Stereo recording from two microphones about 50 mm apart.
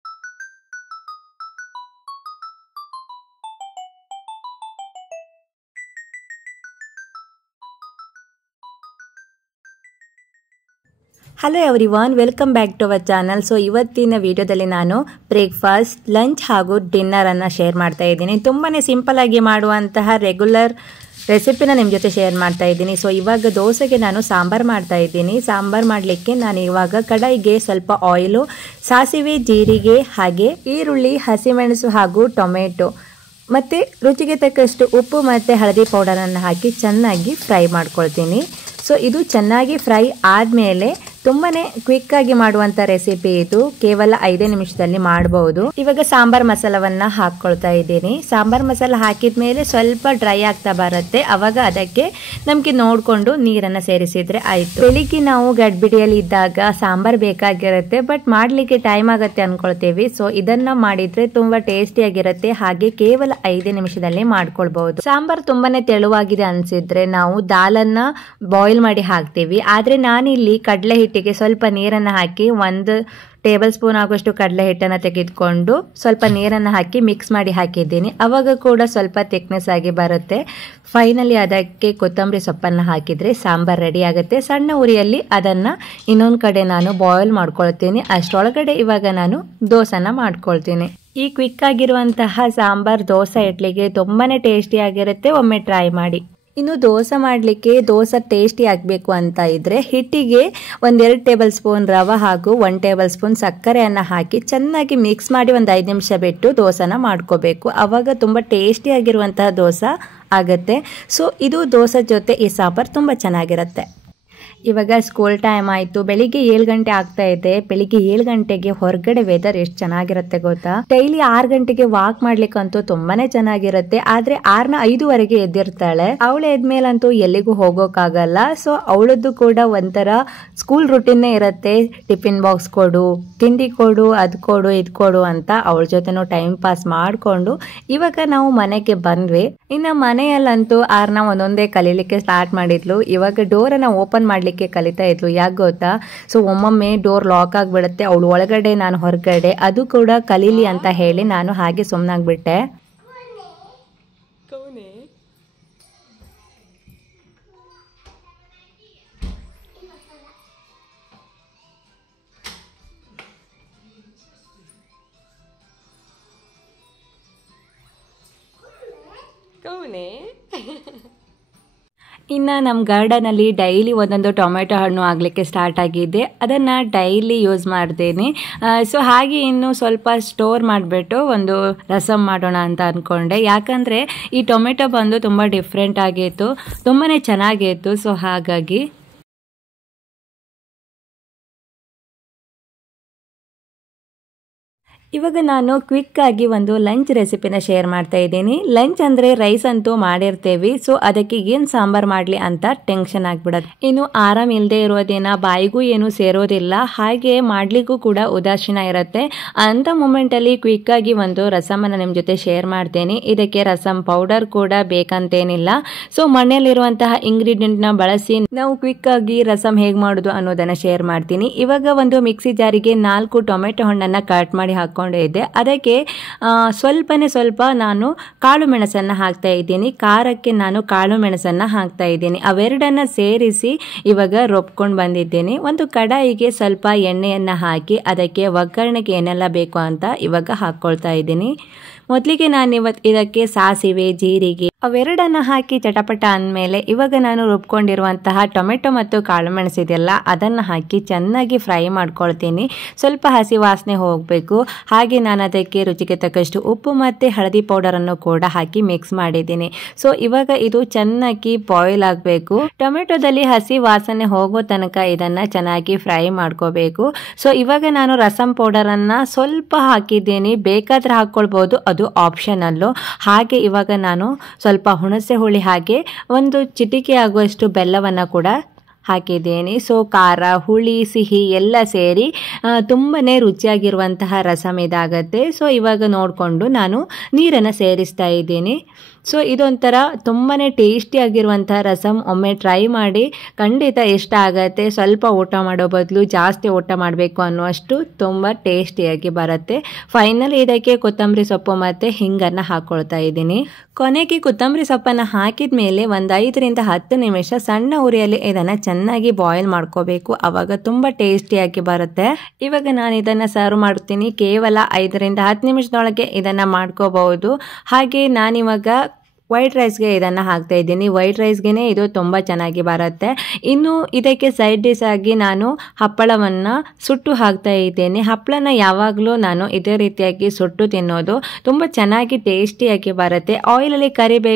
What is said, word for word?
Hello everyone, welcome back to our channel. So ಇವತ್ತಿನ ವಿಡಿಯೋದಲ್ಲಿ ನಾನು ಬ್ರೇಕ್ಫಾಸ್ಟ್, ಲಂಚ್ ಹಾಗೂ ಡಿನ್ನರನ್ನು ಶೇರ್ ಮಾಡ್ತಾ ಇದ್ದೀನಿ. ತುಂಬಾ ಸಿಂಪಲ್ಲಾಗಿ ಮಾಡುವಂತಹ ರೆಗ್ಯುಲರ್ ರೆಸಿಪಿನ ನಿಮ್ಮ ಜೊತೆ ಶೇರ್ ಮಾಡ್ತಾ ಇದ್ದೀನಿ. ಸೊ ಇವಾಗ ದೋಸೆಗೆ ನಾನು ಸಾಂಬಾರು ಮಾಡ್ತಾ ಇದ್ದೀನಿ. ಸಾಂಬಾರು ಮಾಡಲಿಕ್ಕೆ ನಾನು ಇವಾಗ ಕಡಾಯಿಗೆ ಸ್ವಲ್ಪ ಆಯಿಲು, ಸಾಸಿವೆ, ಜೀರಿಗೆ ಹಾಗೆ ಈರುಳ್ಳಿ, ಹಸಿಮೆಣಸು ಹಾಗೂ ಟೊಮೆಟೊ ಮತ್ತು ರುಚಿಗೆ ತಕ್ಕಷ್ಟು ಉಪ್ಪು ಮತ್ತು ಹಳದಿ ಪೌಡರನ್ನು ಹಾಕಿ ಚೆನ್ನಾಗಿ ಫ್ರೈ ಮಾಡ್ಕೊಳ್ತೀನಿ. ಸೊ ಇದು ಚೆನ್ನಾಗಿ ಫ್ರೈ ಆದಮೇಲೆ ತುಂಬಾ ಕ್ವಿಕ್ಕಾಗಿ ಮಾಡುವಂಥ ರೆಸಿಪಿ ಇದು. ಕೇವಲ ಐದೇ ನಿಮಿಷದಲ್ಲಿ ಮಾಡಬಹುದು. ಇವಾಗ ಸಾಂಬಾರ್ ಮಸಾಲವನ್ನು ಹಾಕ್ಕೊಳ್ತಾ ಇದ್ದೀನಿ. ಸಾಂಬಾರ್ ಮಸಾಲ ಹಾಕಿದ ಮೇಲೆ ಸ್ವಲ್ಪ ಡ್ರೈ ಆಗ್ತಾ ಬರುತ್ತೆ. ಅವಾಗ ಅದಕ್ಕೆ ನಮಗೆ ನೋಡಿಕೊಂಡು ನೀರನ್ನು ಸೇರಿಸಿದ್ರೆ ಆಯಿತು. ಬೆಳಿಗ್ಗೆ ನಾವು ಗಡ್ಬಿಡಿಯಲ್ಲಿ ಇದ್ದಾಗ ಸಾಂಬಾರ್ ಬೇಕಾಗಿರುತ್ತೆ, ಬಟ್ ಮಾಡಲಿಕ್ಕೆ ಟೈಮ್ ಆಗುತ್ತೆ ಅನ್ಕೊಳ್ತೀವಿ. ಸೊ ಇದನ್ನ ಮಾಡಿದ್ರೆ ತುಂಬಾ ಟೇಸ್ಟಿಯಾಗಿರುತ್ತೆ, ಹಾಗೆ ಕೇವಲ ಐದೇ ನಿಮಿಷದಲ್ಲಿ ಮಾಡ್ಕೊಳ್ಬಹುದು. ಸಾಂಬಾರ್ ತುಂಬಾನೇ ತೆಳುವಾಗಿದೆ ಅನ್ಸಿದ್ರೆ ನಾವು ದಾಲನ್ನ ಬಾಯ್ಲ್ ಮಾಡಿ ಹಾಕ್ತೀವಿ. ಆದ್ರೆ ನಾನಿಲ್ಲಿ ಕಡಲೆ ಹಿಟ್ಟಿಗೆ ಸ್ವಲ್ಪ ನೀರನ್ನು ಹಾಕಿ ಒಂದು ಟೇಬಲ್ ಸ್ಪೂನ್ ಆಗುವಷ್ಟು ಕಡಲೆ ಹಿಟ್ಟನ್ನು ತೆಗೆದುಕೊಂಡು ಸ್ವಲ್ಪ ನೀರನ್ನು ಹಾಕಿ ಮಿಕ್ಸ್ ಮಾಡಿ ಹಾಕಿದ್ದೀನಿ. ಅವಾಗ ಕೂಡ ಸ್ವಲ್ಪ ಥಿಕ್ನೆಸ್ ಆಗಿ ಬರುತ್ತೆ. ಫೈನಲಿ ಅದಕ್ಕೆ ಕೊತ್ತಂಬರಿ ಸೊಪ್ಪನ್ನು ಹಾಕಿದರೆ ಸಾಂಬಾರ್ ರೆಡಿ ಆಗುತ್ತೆ. ಸಣ್ಣ ಉರಿಯಲ್ಲಿ ಅದನ್ನು ಇನ್ನೊಂದು ಕಡೆ ನಾನು ಬಾಯ್ಲ್ ಮಾಡ್ಕೊಳ್ತೀನಿ. ಅಷ್ಟರೊಳಗಡೆ ಇವಾಗ ನಾನು ದೋಸೆನ ಮಾಡ್ಕೊಳ್ತೀನಿ. ಈ ಕ್ವಿಕ್ ಆಗಿರುವಂತಹ ಸಾಂಬಾರ್ ದೋಸೆ ಇಡ್ಲಿಕ್ಕೆ ತುಂಬಾ ಟೇಸ್ಟಿಯಾಗಿರುತ್ತೆ. ಒಮ್ಮೆ ಟ್ರೈ ಮಾಡಿ. ಇನ್ನು ದೋಸೆ ಮಾಡಲಿಕ್ಕೆ ದೋಸೆ ಟೇಸ್ಟಿ ಆಗಬೇಕು ಅಂತ ಇದ್ರೆ ಹಿಟ್ಟಿಗೆ ಒಂದೆರಡು ಟೇಬಲ್ ಸ್ಪೂನ್ ರವೆ ಹಾಗೂ ಒನ್ ಟೇಬಲ್ ಸ್ಪೂನ್ ಸಕ್ಕರೆಯನ್ನು ಹಾಕಿ ಚೆನ್ನಾಗಿ ಮಿಕ್ಸ್ ಮಾಡಿ ಒಂದು ಐದು ನಿಮಿಷ ಬಿಟ್ಟು ದೋಸೆನ ಮಾಡ್ಕೋಬೇಕು. ಆವಾಗ ತುಂಬ ಟೇಸ್ಟಿಯಾಗಿರುವಂತಹ ದೋಸೆ ಆಗುತ್ತೆ. ಸೊ ಇದು ದೋಸೆ ಜೊತೆ ಈ ಸಾಂಬಾರು ತುಂಬ ಚೆನ್ನಾಗಿರುತ್ತೆ. ಇವಾಗ ಸ್ಕೂಲ್ ಟೈಮ್ ಆಯಿತು. ಬೆಳಿಗ್ಗೆ ಏಳು ಗಂಟೆ ಆಗ್ತಾ ಇದೆ. ಬೆಳಿಗ್ಗೆ ಏಳು ಗಂಟೆಗೆ ಹೊರಗಡೆ ವೆದರ್ ಎಷ್ಟು ಚೆನ್ನಾಗಿರುತ್ತೆ ಗೊತ್ತಾ. ಡೈಲಿ ಆರು ಗಂಟೆಗೆ ವಾಕ್ ಮಾಡ್ಲಿಕ್ಕಂತೂ ತುಂಬಾನೇ ಚೆನ್ನಾಗಿರುತ್ತೆ. ಆದ್ರೆ ಆರ್ನ ಐದುವರೆಗೆ ಎದ್ದಿರ್ತಾಳೆ. ಅವಳು ಎದ್ಮೇಲಂತೂ ಎಲ್ಲಿಗೂ ಹೋಗೋಕ್ಕಾಗಲ್ಲ. ಸೊ ಅವಳದ್ದು ಕೂಡ ಒಂಥರ ಸ್ಕೂಲ್ ರುಟೀನ್ನೇ ಇರುತ್ತೆ. ಟಿಫಿನ್ ಬಾಕ್ಸ್ ಕೊಡು, ತಿಂಡಿ ಕೊಡು, ಅದ್ ಕೊಡು, ಇದ್ ಕೊಡು ಅಂತ ಅವಳ ಜೊತೆನೂ ಟೈಮ್ ಪಾಸ್ ಮಾಡಿಕೊಂಡು ಇವಾಗ ನಾವು ಮನೆಗೆ ಬಂದ್ವಿ. ಇನ್ನು ಮನೆಯಲ್ಲಂತೂ ಆರ್ನ ಒಂದೊಂದೇ ಕಲೀಲಿಕ್ಕೆ ಸ್ಟಾರ್ಟ್ ಮಾಡಿದ್ಲು. ಇವಾಗ ಡೋರನ್ನ ಓಪನ್ ಮಾಡ್ಲಿಕ್ಕೆ ಕಲಿತಾ ಇದ್ಲು. ಯಾಕೆ ಗೊತ್ತಾ, ಸೊ ಒಮ್ಮೊಮ್ಮೆ ಡೋರ್ ಲಾಕ್ ಆಗಿಬಿಡುತ್ತೆ. ಅವಳು ಒಳಗಡೆ, ನಾನು ಹೊರಗಡೆ. ಅದು ಕೂಡ ಕಲೀಲಿ ಅಂತ ಹೇಳಿ ನಾನು ಹಾಗೆ ಸುಮ್ಮನಾಗ್ಬಿಟ್ಟೆ. ಕೌನೆ ಇನ್ನು ನಮ್ಮ ಗಾರ್ಡನಲ್ಲಿ ಡೈಲಿ ಒಂದೊಂದು ಟೊಮೆಟೊ ಹಣ್ಣು ಆಗಲಿಕ್ಕೆ ಸ್ಟಾರ್ಟ್ ಆಗಿದೆ. ಅದನ್ನು ಡೈಲಿ ಯೂಸ್ ಮಾಡ್ತೇನೆ. ಸೊ ಹಾಗೆ ಇನ್ನು ಸ್ವಲ್ಪ ಸ್ಟೋರ್ ಮಾಡಿಬಿಟ್ಟು ಒಂದು ರಸಮ್ ಮಾಡೋಣ ಅಂತ ಅಂದ್ಕೊಂಡೆ. ಯಾಕಂದರೆ ಈ ಟೊಮೆಟೊ ಬಂದು ತುಂಬ ಡಿಫ್ರೆಂಟ್ ಆಗಿತ್ತು, ತುಂಬಾ ಚೆನ್ನಾಗಿತ್ತು. ಸೊ ಹಾಗಾಗಿ ಇವಾಗ ನಾನು ಕ್ವಿಕ್ಕಾಗಿ ಒಂದು ಲಂಚ್ ರೆಸಿಪಿನ ಶೇರ್ ಮಾಡ್ತಾ ಇದ್ದೀನಿ. ಲಂಚ್ ಅಂದರೆ ರೈಸ್ ಅಂತೂ ಮಾಡಿರ್ತೇವೆ, ಸೊ ಅದಕ್ಕೆ ಏನು ಸಾಂಬಾರು ಮಾಡಲಿ ಅಂತ ಟೆನ್ಷನ್ ಆಗಿಬಿಡತ್ತೆ. ಇನ್ನು ಆರಾಮ್ ಇಲ್ಲದೆ ಇರೋದಿನ ಬಾಯಿಗೂ ಏನು ಸೇರೋದಿಲ್ಲ, ಹಾಗೆ ಮಾಡಲಿಕ್ಕೂ ಕೂಡ ಉದಾಸೀನ ಇರುತ್ತೆ. ಅಂಥ ಮೂಮೆಂಟಲ್ಲಿ ಕ್ವಿಕ್ಕಾಗಿ ಒಂದು ರಸಮನ್ನು ನಿಮ್ಮ ಜೊತೆ ಶೇರ್ ಮಾಡ್ತೇನೆ. ಇದಕ್ಕೆ ರಸಮ್ ಪೌಡರ್ ಕೂಡ ಬೇಕಂತೇನಿಲ್ಲ. ಸೊ ಮನೆಯಲ್ಲಿರುವಂತಹ ಇಂಗ್ರೀಡಿಯೆಂಟ್ನ ಬಳಸಿ ನಾವು ಕ್ವಿಕ್ಕಾಗಿ ರಸಮ್ ಹೇಗೆ ಮಾಡೋದು ಅನ್ನೋದನ್ನು ಶೇರ್ ಮಾಡ್ತೀನಿ. ಇವಾಗ ಒಂದು ಮಿಕ್ಸಿ ಜಾರಿಗೆ ನಾಲ್ಕು ಟೊಮೆಟೊ ಹಣ್ಣನ್ನು ಕಟ್ ಮಾಡಿ ಹಾಕೊಂಡು ಇದೆ. ಅದಕ್ಕೆ ಸ್ವಲ್ಪನೇ ಸ್ವಲ್ಪ ನಾನು ಕಾಳು ಮೆಣಸನ್ನು ಹಾಕ್ತಾ ಇದ್ದೀನಿ. ಖಾರಕ್ಕೆ ನಾನು ಕಾಳು ಮೆಣಸನ್ನು ಹಾಕ್ತಾ ಇದ್ದೀನಿ. ಅವೆರಡನ್ನ ಸೇರಿಸಿ ಇವಾಗ ರುಬ್ಕೊಂಡು ಬಂದಿದ್ದೀನಿ. ಒಂದು ಕಡಾಯಿಗೆ ಸ್ವಲ್ಪ ಎಣ್ಣೆಯನ್ನು ಹಾಕಿ ಅದಕ್ಕೆ ಒಗ್ಗರಣೆಗೆ ಏನೆಲ್ಲ ಬೇಕು ಅಂತ ಇವಾಗ ಹಾಕ್ಕೊಳ್ತಾ ಇದ್ದೀನಿ. ಮೊದಲಿಗೆ ನಾನು ಇವತ್ತು ಇದಕ್ಕೆ ಸಾಸಿವೆ, ಜೀರಿಗೆ ಅವೆರಡನ್ನ ಹಾಕಿ ಚಟಪಟ ಅಂದಮೇಲೆ ಇವಾಗ ನಾನು ರುಬ್ಕೊಂಡಿರುವಂತಹ ಟೊಮೆಟೊ ಮತ್ತು ಕಾಳು ಮೆಣಸಿದೆಯಲ್ಲ ಅದನ್ನು ಹಾಕಿ ಚೆನ್ನಾಗಿ ಫ್ರೈ ಮಾಡ್ಕೊಳ್ತೀನಿ. ಸ್ವಲ್ಪ ಹಸಿ ವಾಸನೆ ಹೋಗಬೇಕು. ಹಾಗೆ ನಾನು ಅದಕ್ಕೆ ರುಚಿಗೆ ತಕ್ಕಷ್ಟು ಉಪ್ಪು ಮತ್ತು ಹಳದಿ ಪೌಡರನ್ನು ಕೂಡ ಹಾಕಿ ಮಿಕ್ಸ್ ಮಾಡಿದ್ದೀನಿ. ಸೊ ಇವಾಗ ಇದು ಚೆನ್ನಾಗಿ ಬಾಯ್ಲ್ ಆಗಬೇಕು. ಟೊಮೆಟೊದಲ್ಲಿ ಹಸಿ ವಾಸನೆ ಹೋಗೋ ತನಕ ಇದನ್ನು ಚೆನ್ನಾಗಿ ಫ್ರೈ ಮಾಡ್ಕೋಬೇಕು. ಸೊ ಇವಾಗ ನಾನು ರಸಮ್ ಪೌಡರನ್ನು ಸ್ವಲ್ಪ ಹಾಕಿದ್ದೀನಿ, ಬೇಕಾದರೆ ಹಾಕ್ಕೊಳ್ಬೋದು, ಅದು ಆಪ್ಷನಲ್ಲು. ಹಾಗೆ ಇವಾಗ ನಾನು ಸ್ವಲ್ಪ ಹುಣಸೆ ಹುಳಿ ಹಾಗೆ ಒಂದು ಚಿಟಿಕೆ ಆಗುವಷ್ಟು ಬೆಲ್ಲವನ್ನು ಕೂಡ ಹಾಕಿದ್ದೀನಿ. ಸೊ ಖಾರ, ಹುಳಿ, ಸಿಹಿ ಎಲ್ಲ ಸೇರಿ ತುಂಬಾ ರುಚಿಯಾಗಿರುವಂತಹ ರಸಮ್ ಇದಾಗತ್ತೆ. ಸೊ ಇವಾಗ ನೋಡಿಕೊಂಡು ನಾನು ನೀರನ್ನು ಸೇರಿಸ್ತಾ ಇದ್ದೀನಿ. ಸೊ ಇದೊಂಥರ ತುಂಬಾ ಟೇಸ್ಟಿಯಾಗಿರುವಂತಹ ರಸಮ್. ಒಮ್ಮೆ ಟ್ರೈ ಮಾಡಿ, ಖಂಡಿತ ಇಷ್ಟ ಆಗತ್ತೆ. ಸ್ವಲ್ಪ ಊಟ ಮಾಡೋ ಬದಲು ಜಾಸ್ತಿ ಊಟ ಮಾಡಬೇಕು ಅನ್ನುವಷ್ಟು ತುಂಬ ಟೇಸ್ಟಿಯಾಗಿ ಬರುತ್ತೆ. ಫೈನಲಿ ಇದಕ್ಕೆ ಕೊತ್ತಂಬರಿ ಸೊಪ್ಪು ಮತ್ತು ಹಿಂಗನ್ನು ಹಾಕ್ಕೊಳ್ತಾ ಇದ್ದೀನಿ. ಕೊನೆಗೆ ಕೊತ್ತಂಬರಿ ಸೊಪ್ಪನ್ನು ಹಾಕಿದ ಮೇಲೆ ಒಂದು ಐದರಿಂದ ಹತ್ತು ನಿಮಿಷ ಸಣ್ಣ ಉರಿಯಲ್ಲಿ ಇದನ್ನು ಚೆನ್ನಾಗಿ ಬಾಯ್ಲ್ ಮಾಡ್ಕೋಬೇಕು. ಆವಾಗ ತುಂಬ ಟೇಸ್ಟಿಯಾಗಿ ಬರುತ್ತೆ. ಇವಾಗ ನಾನು ಇದನ್ನು ಸರ್ವ್ ಮಾಡ್ತೀನಿ. ಕೇವಲ ಐದರಿಂದ ಹತ್ತು ನಿಮಿಷದೊಳಗೆ ಇದನ್ನು ಮಾಡ್ಕೋಬಹುದು. ಹಾಗೆ ನಾನಿವಾಗ ವೈಟ್ ರೈಸ್ಗೆ ಇದನ್ನು ಹಾಕ್ತಾ ಇದ್ದೀನಿ. ವೈಟ್ ರೈಸ್ಗೆ ಇದು ತುಂಬ ಚೆನ್ನಾಗಿ ಬರುತ್ತೆ. ಇನ್ನು ಇದಕ್ಕೆ ಸೈಡ್ ಡಿಶ್ ಆಗಿ ನಾನು ಹಪ್ಪಳವನ್ನು ಸುಟ್ಟು ಹಾಕ್ತಾ ಇದ್ದೇನೆ. ಹಪ್ಪಳನ ಯಾವಾಗಲೂ ನಾನು ಇದೇ ರೀತಿಯಾಗಿ ಸುಟ್ಟು ತಿನ್ನೋದು ತುಂಬ ಚೆನ್ನಾಗಿ ಟೇಸ್ಟಿಯಾಗಿ ಬರುತ್ತೆ. ಆಯಿಲಲ್ಲಿ ಕರಿಬೇಕು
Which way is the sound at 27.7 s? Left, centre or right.
Centre.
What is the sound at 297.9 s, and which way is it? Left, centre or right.
Speech, left.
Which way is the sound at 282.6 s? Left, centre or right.
Left.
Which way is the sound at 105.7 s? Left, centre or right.
Right.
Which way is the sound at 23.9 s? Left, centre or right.
Right.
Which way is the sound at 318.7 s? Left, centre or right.
Centre.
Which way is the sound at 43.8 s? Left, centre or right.
Centre.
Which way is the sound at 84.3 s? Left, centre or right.
Centre.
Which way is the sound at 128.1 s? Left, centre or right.
Centre.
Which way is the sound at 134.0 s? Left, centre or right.
Right.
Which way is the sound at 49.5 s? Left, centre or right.
Right.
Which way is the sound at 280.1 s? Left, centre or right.
Centre.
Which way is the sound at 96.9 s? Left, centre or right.
Right.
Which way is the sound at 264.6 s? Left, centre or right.
Centre.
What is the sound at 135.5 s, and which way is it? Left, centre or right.
Speech, centre.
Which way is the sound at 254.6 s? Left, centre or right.
Centre.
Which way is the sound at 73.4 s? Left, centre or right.
Right.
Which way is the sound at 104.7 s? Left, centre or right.
Right.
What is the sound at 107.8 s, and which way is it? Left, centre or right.
A woman's voice, centre.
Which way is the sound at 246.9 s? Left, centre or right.
Centre.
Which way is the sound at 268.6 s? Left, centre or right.
Centre.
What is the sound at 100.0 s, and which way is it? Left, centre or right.
A woman's voice, right.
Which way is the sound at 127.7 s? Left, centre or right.
Right.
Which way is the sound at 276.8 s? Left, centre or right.
Centre.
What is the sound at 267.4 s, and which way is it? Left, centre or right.
A woman's voice, centre.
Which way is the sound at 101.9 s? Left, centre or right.
Right.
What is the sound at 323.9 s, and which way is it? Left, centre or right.
Speech, centre.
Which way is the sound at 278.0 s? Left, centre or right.
Left.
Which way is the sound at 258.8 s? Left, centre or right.
Centre.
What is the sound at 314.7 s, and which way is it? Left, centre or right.
A woman's voice, centre.